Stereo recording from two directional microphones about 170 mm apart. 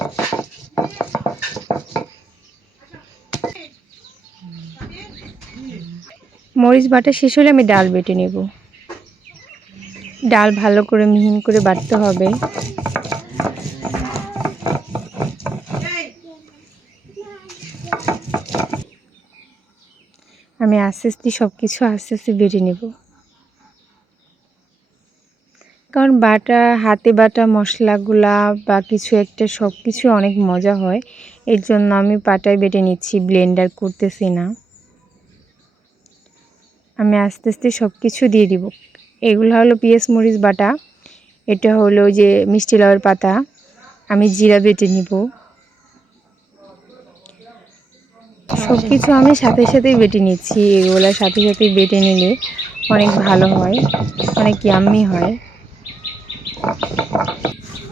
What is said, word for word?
মরিচ বাটা শেষ হলে আমি ডাল বেটে নেব। ডাল ভালো করে মিহিন করে বাটতে হবে। আমি আস্তে আস্তে সব কিছু আস্তে আস্তে বেটে নেব, কারণ বাটা হাতে বাটা মশলাগুলা বা কিছু একটা সব কিছু অনেক মজা হয়। এর জন্য আমি পাটায় বেটে নিচ্ছি, ব্লেন্ডার করতেছি না। আমি আস্তে আস্তে সব কিছু দিয়ে দিব। এগুলো হলো পেঁয়াজ মরিচ বাটা, এটা হলো যে মিষ্টি লাউয়ের পাতা, আমি জিরা বেটে নিব। সব কিছু আমি সাথে সাথেই বেটে নিচ্ছি। এগুলো সাথে সাথেই বেটে নিলে অনেক ভালো হয়, অনেক ইয়াম্মি হয়।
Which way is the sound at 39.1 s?
5° left (ahead or behind).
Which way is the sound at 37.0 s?
5° left (ahead or behind).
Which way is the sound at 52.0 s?
10° left (ahead or behind).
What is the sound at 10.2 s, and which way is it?
Speech, centre (ahead or behind).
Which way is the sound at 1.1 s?
20° left (ahead or behind).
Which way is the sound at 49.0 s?
5° left (ahead or behind).